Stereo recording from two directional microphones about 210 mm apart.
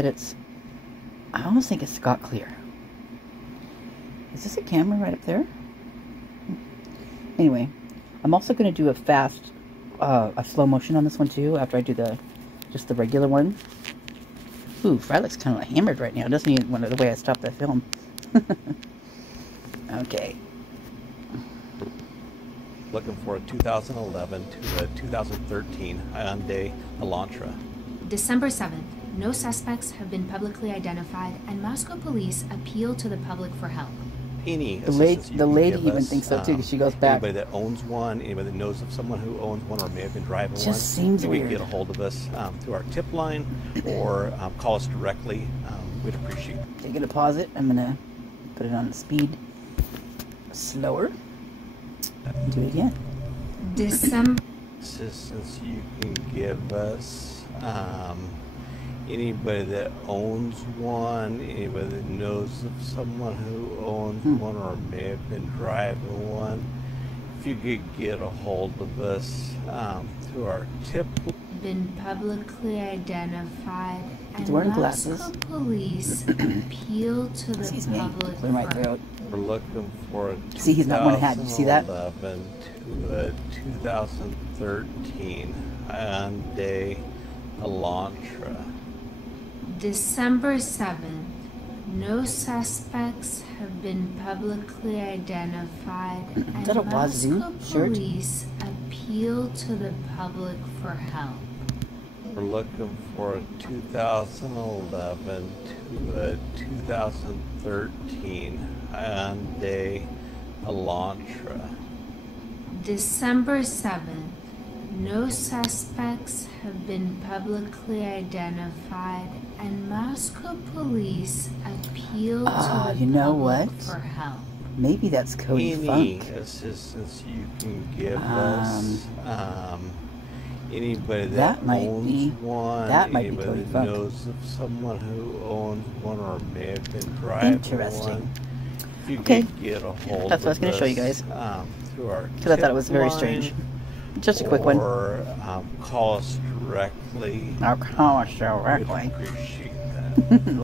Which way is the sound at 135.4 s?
Centre (ahead or behind).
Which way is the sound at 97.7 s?
20° right (ahead or behind).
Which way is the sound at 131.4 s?
20° right (ahead or behind).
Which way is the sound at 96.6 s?
20° right (ahead or behind).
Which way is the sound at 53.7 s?
Centre (ahead or behind).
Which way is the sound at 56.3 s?
Centre (ahead or behind).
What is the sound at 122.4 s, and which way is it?
Speech, 20° right (ahead or behind).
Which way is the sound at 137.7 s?
15° right (ahead or behind).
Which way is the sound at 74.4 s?
20° right (ahead or behind).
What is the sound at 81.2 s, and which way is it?
A man's voice, 15° right (ahead or behind).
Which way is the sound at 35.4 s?
20° right (ahead or behind).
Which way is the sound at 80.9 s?
Centre (ahead or behind).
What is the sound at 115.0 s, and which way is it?
A woman's voice, centre (ahead or behind).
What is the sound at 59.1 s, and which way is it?
Speech, centre (ahead or behind).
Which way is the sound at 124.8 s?
15° right (ahead or behind).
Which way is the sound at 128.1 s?
25° right (ahead or behind).